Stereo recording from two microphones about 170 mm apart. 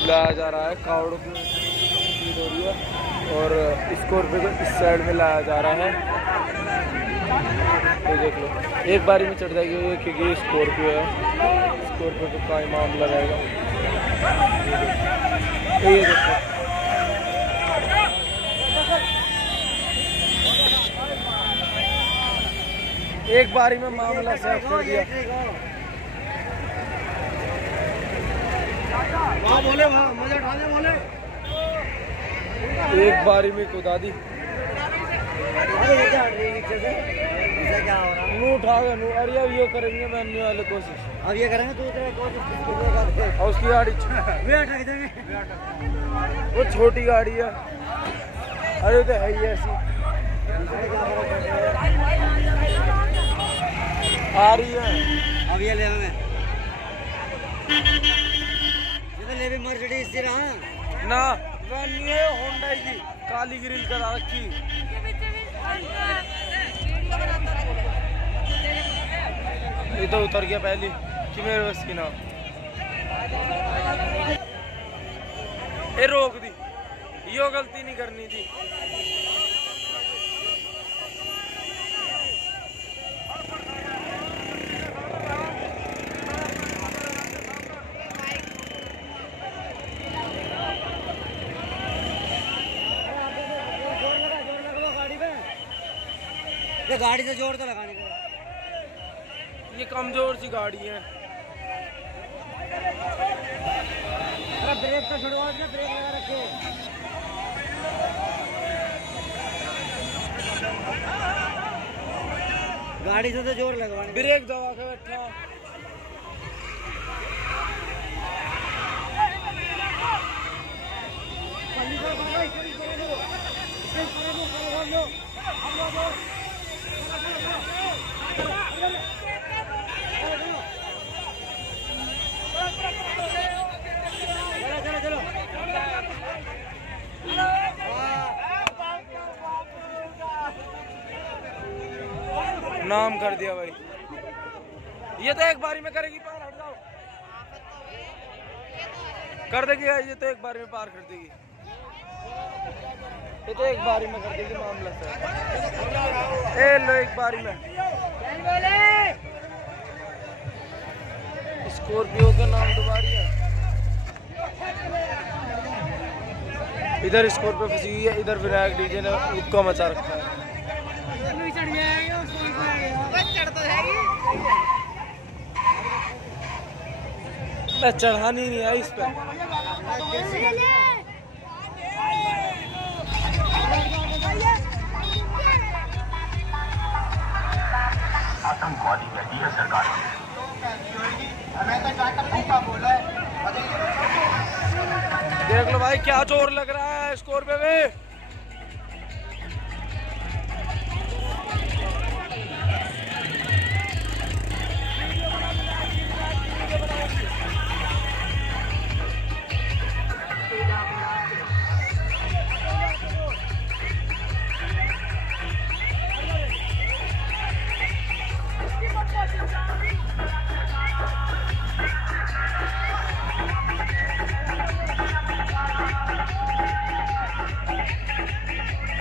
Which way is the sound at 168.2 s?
Centre (ahead or behind).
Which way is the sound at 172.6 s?
80° right.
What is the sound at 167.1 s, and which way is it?
A man's voice, 10° right (ahead or behind).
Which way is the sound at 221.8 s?
Centre (ahead or behind).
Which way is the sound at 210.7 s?
25° left (ahead or behind).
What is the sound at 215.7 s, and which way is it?
Music, 25° left (ahead or behind).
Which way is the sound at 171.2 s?
90° right.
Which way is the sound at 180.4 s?
45° right (ahead or behind).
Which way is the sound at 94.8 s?
90° right.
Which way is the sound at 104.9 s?
80° right.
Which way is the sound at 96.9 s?
65° right (ahead or behind).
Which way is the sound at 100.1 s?
35° right (ahead or behind).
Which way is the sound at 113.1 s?
90° right.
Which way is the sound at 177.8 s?
35° right (ahead or behind).